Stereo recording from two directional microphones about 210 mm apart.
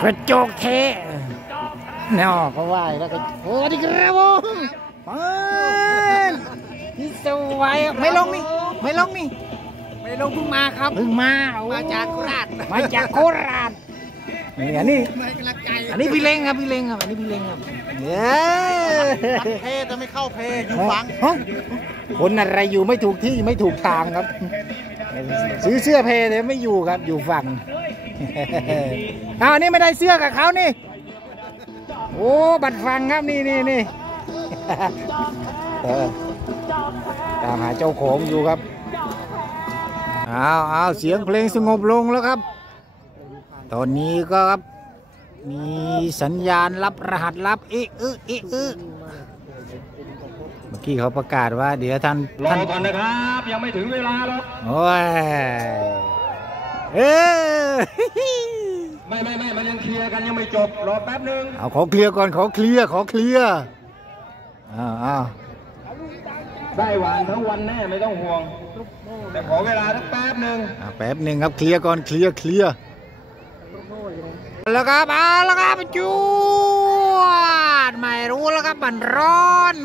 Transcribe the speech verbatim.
กระจกเทเนาะเพราะว่าแล้วก็โอ้ดีครับผมมันที่สวยไม่ลงนี่ไม่ลงนี่ไม่ลงเพิ่งมาครับเพิ่งมามาจากโคราชมาจากโคราชนี่อันนี้อันนี้พี่เล้งครับพี่เล้งครับอันนี้พี่เล้งครับเนี่ยเพจะไม่เข้าเพอยู่ฟังคนอะไรอยู่ไม่ถูกที่ไม่ถูกทางครับซื้อเสื้อเพแต่ไม่อยู่ครับอยู่ฝั่งเอาอันนี้ไม่ได้เสื้อกับเขานี่โอ้บัตรฟังครับนี่นี่นี่ตามหาเจ้าของอยู่ครับเอาเอาเสียงเพลงสงบลงแล้วครับตอนนี้ก็ครับมีสัญญาณรับรหัสลับเอ๊ะเอ๊ะเอ๊ะเอ๊ะเมื่อกี้เขาประกาศว่าเดี๋ยวท่านรอก่อนนะครับยังไม่ถึงเวลาหรอกโอ้ยเออไม่ไม่ไม่มันยังเคลียร์กันยังไม่จบรอแป๊บนึงเอาขอเคลียร์ก่อนขอเคลียร์ขอเคลียร์อ้าวอ้าวได้หวานทั้งวันแน่ไม่ต้องห่วงแต่ขอเวลาสักแป๊บนึงแป๊บนึงครับเคลียร์ก่อนเคลียร์เคลียร์แล้วครับเอาแล้วครับจูดไม่รู้แล้วครับมันร้อน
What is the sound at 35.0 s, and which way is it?
Music, 20° left (ahead or behind).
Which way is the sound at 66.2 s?
30° left (ahead or behind).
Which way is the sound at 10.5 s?
5° left (ahead or behind).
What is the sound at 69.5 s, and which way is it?
Speech, 30° left (ahead or behind).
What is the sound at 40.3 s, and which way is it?
A man's voice, centre (ahead or behind).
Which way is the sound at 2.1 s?
10° right (ahead or behind).